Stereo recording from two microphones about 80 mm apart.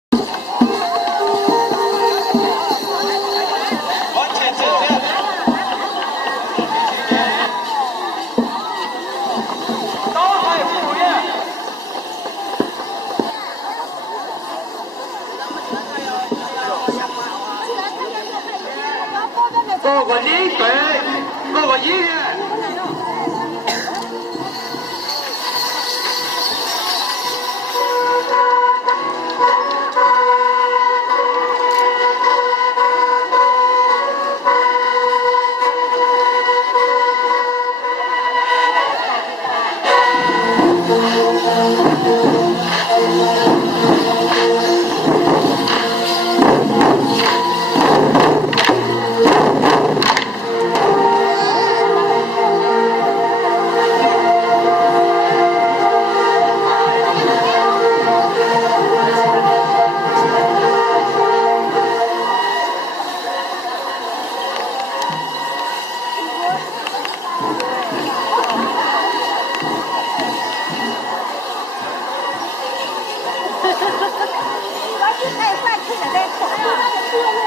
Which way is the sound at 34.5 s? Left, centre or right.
Left.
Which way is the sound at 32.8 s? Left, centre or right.
Left.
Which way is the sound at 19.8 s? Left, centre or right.
Right.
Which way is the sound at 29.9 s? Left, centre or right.
Left.